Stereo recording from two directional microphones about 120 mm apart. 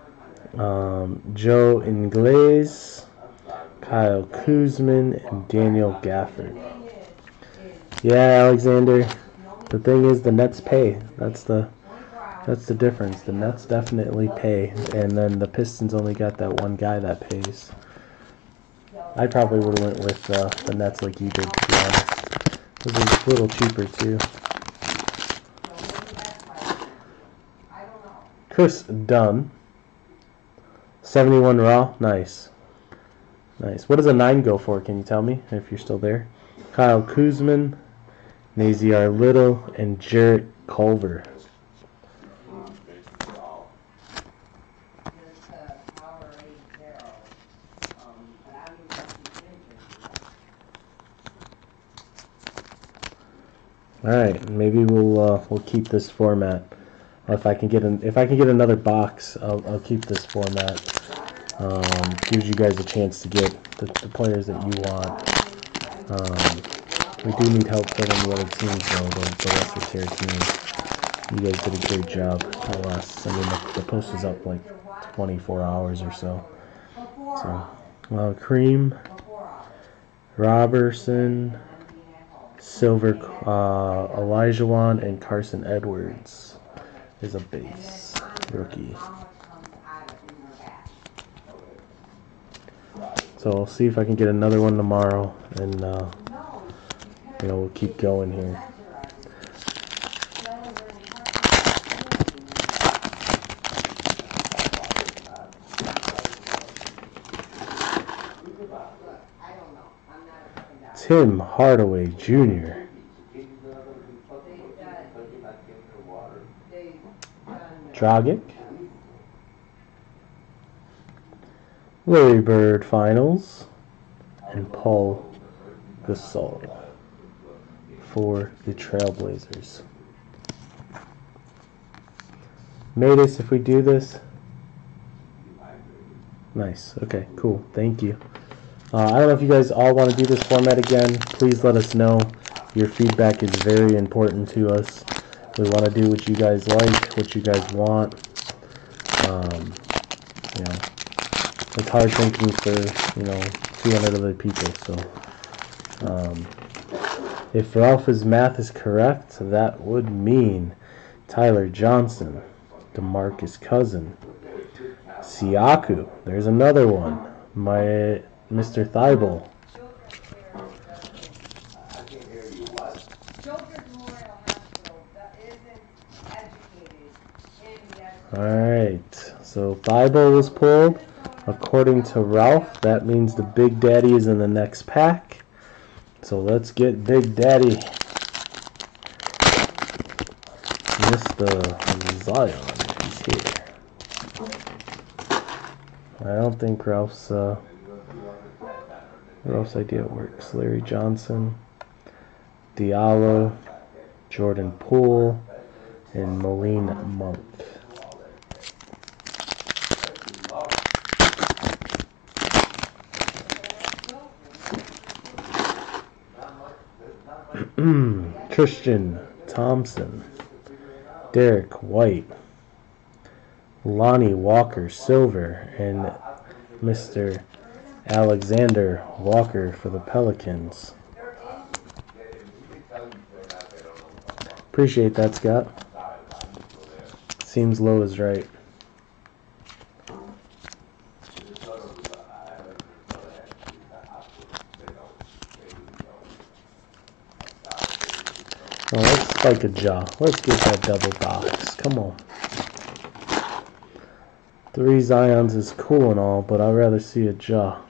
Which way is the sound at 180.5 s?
10° right (ahead or behind).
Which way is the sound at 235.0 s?
5° right (ahead or behind).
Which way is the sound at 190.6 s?
5° right (ahead or behind).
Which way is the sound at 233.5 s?
25° left (ahead or behind).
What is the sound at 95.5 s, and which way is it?
Speech, 10° left (ahead or behind).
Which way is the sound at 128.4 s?
15° right (ahead or behind).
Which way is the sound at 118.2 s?
15° right (ahead or behind).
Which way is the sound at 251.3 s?
5° right (ahead or behind).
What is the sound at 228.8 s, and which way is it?
Speech, 10° right (ahead or behind).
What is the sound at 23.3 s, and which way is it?
Speech, 5° left (ahead or behind).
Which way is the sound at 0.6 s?
5° right (ahead or behind).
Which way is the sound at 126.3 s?
10° right (ahead or behind).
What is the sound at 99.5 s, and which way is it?
Crumpling, 15° right (ahead or behind).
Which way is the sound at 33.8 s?
15° right (ahead or behind).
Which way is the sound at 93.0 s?
30° left (ahead or behind).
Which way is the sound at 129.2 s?
10° right (ahead or behind).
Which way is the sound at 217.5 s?
5° right (ahead or behind).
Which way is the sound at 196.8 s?
10° right (ahead or behind).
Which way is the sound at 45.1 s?
20° right (ahead or behind).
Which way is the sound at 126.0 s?
15° right (ahead or behind).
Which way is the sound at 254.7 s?
Centre (ahead or behind).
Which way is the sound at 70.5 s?
5° right (ahead or behind).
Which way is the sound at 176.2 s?
5° right (ahead or behind).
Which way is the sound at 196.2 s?
25° right (ahead or behind).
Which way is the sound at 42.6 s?
25° left (ahead or behind).